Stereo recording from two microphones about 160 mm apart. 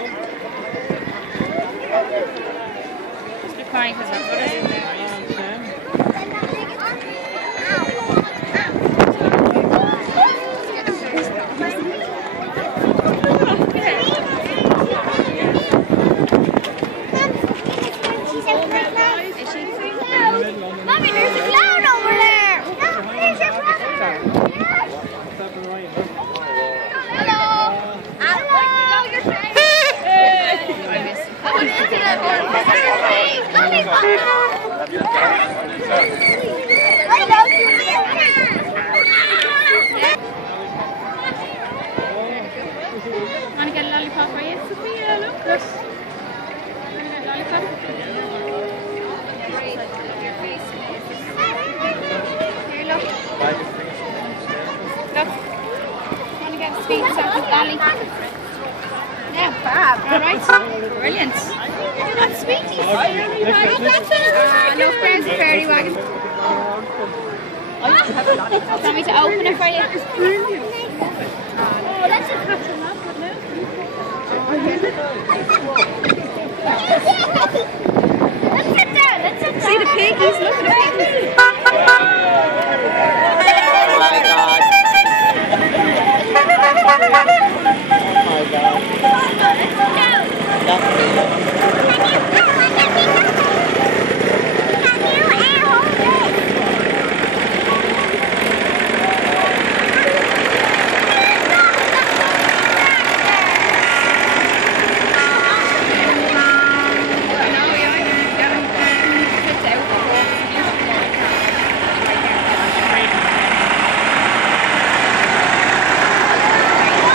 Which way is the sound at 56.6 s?
45° right (ahead or behind).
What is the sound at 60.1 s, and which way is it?
Speech, 55° right (ahead or behind).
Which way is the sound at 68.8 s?
40° right (ahead or behind).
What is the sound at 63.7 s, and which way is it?
Speech, 30° right (ahead or behind).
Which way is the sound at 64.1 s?
70° right (ahead or behind).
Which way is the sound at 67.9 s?
65° right (ahead or behind).